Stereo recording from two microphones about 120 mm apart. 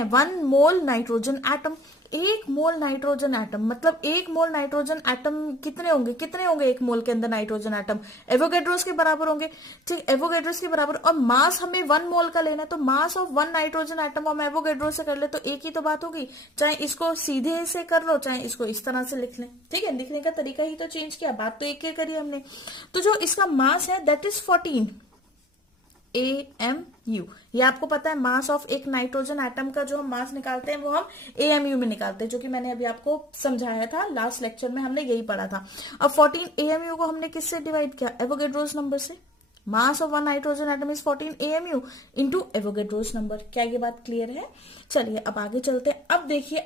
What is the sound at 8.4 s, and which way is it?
Speech, 10° left (ahead or behind).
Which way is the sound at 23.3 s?
45° left (ahead or behind).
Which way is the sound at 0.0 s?
30° left (ahead or behind).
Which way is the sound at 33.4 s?
45° left (ahead or behind).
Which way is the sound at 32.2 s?
35° left (ahead or behind).